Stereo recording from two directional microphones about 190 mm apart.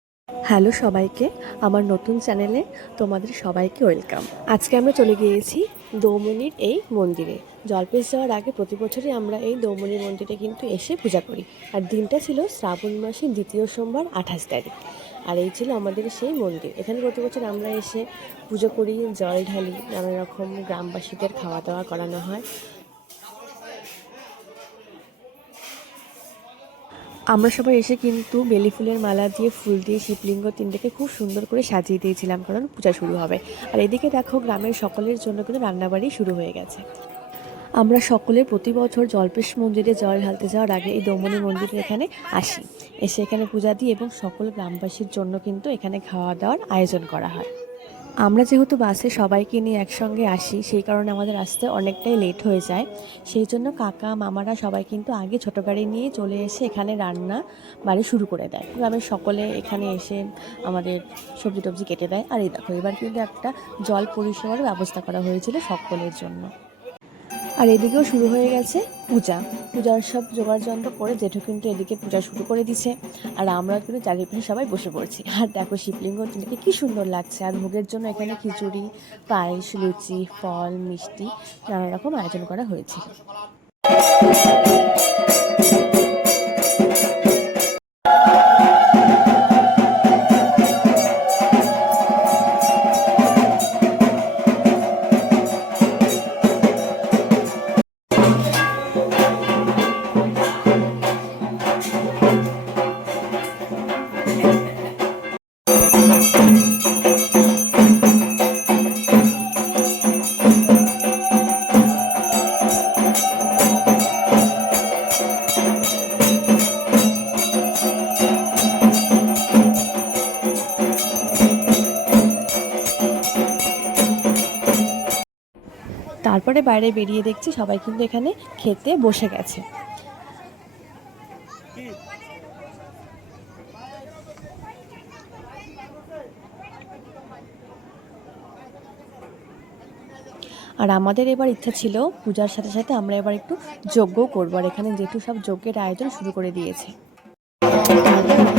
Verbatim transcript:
Hello সবাইকে, আমার নতুন চ্যানেলে তোমাদের সবাইকে ওয়েলকাম। আজকে আমরা চলে গিয়েছি দৌমনির এই মন্দিরে। জলপেশ যাওয়ার আগে প্রতি বছরই আমরা এই দৌমনি মন্দিরে কিন্তু এসে পূজা করি। আর দিনটা ছিল শ্রাবণ মাসের দ্বিতীয় সোমবার আঠাশ তারিখ। আর এই ছিল আমাদের সেই মন্দির। এখানে প্রতি বছর আমরা এসে পুজো করি, জল ঢালি, নানা রকম গ্রামবাসীদের খাওয়া দাওয়া করানো হয়। আমরা সবাই এসে কিন্তু বেলি ফুলের মালা দিয়ে, ফুল দিয়ে শিবলিঙ্গ তিনটাকে খুব সুন্দর করে সাজিয়ে দিয়েছিলাম, কারণ পূজা শুরু হবে। আর এদিকে দেখো গ্রামের সকলের জন্য কিন্তু রান্নাবাড়ি শুরু হয়ে গেছে। আমরা সকলে প্রতি বছর জলপেশ মন্দিরে জল ঢালতে যাওয়ার আগে এই দৌমনি মন্দিরের এখানে আসি, এসে এখানে পূজা দিই এবং সকল গ্রামবাসীর জন্য কিন্তু এখানে খাওয়া দাওয়ার আয়োজন করা হয়। আমরা যেহেতু বাসে সবাইকে নিয়ে একসঙ্গে আসি, সেই কারণে আমাদের আসতে অনেকটাই লেট হয়ে যায়। সেই জন্য কাকা মামারা সবাই কিন্তু আগে ছোটো গাড়ি নিয়ে চলে এসে এখানে রান্না বাড়ি শুরু করে দেয়। গ্রামের সকলে এখানে এসে আমাদের সবজি টবজি কেটে দেয়। আর এই দেখো এবার কিন্তু একটা জল পরিষেবার ব্যবস্থা করা হয়েছিল সকলের জন্য। আর এদিকেও শুরু হয়ে গেছে পূজা। পূজার সব জোগাড় যন্ত্র করে জেঠু কিন্তু এদিকে পূজা শুরু করে দিছে। আর আমরা কিন্তু চারিপাশে সবাই বসে পড়ছি। আর দেখো শিবলিঙ্গ তিনটাকে কী সুন্দর লাগছে। আর ভোগের জন্য এখানে খিচুড়ি, পায়েস, লুচি, ফল, মিষ্টি নানা রকম আয়োজন করা হয়েছে। তারপরে বাইরে বেরিয়ে দেখছি সবাই কিন্তু এখানে খেতে বসে গেছে। আর আমাদের এবার ইচ্ছা ছিল পূজার সাথে সাথে আমরা এবার একটু যজ্ঞ করবো। আর এখানে যেহেতু সব যজ্ঞের আয়োজন শুরু করে দিয়েছে।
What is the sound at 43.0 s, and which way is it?
A woman's voice, 30° right (ahead or behind).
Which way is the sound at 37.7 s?
50° right (ahead or behind).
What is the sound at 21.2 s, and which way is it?
Speech, 25° right (ahead or behind).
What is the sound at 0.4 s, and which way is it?
Speech, 50° right (ahead or behind).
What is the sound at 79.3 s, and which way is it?
Speech, 20° right (ahead or behind).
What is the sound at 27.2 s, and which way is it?
Speech, 55° right (ahead or behind).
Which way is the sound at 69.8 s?
25° right (ahead or behind).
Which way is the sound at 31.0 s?
35° right (ahead or behind).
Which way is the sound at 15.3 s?
20° right (ahead or behind).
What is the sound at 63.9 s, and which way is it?
Speech, 25° right (ahead or behind).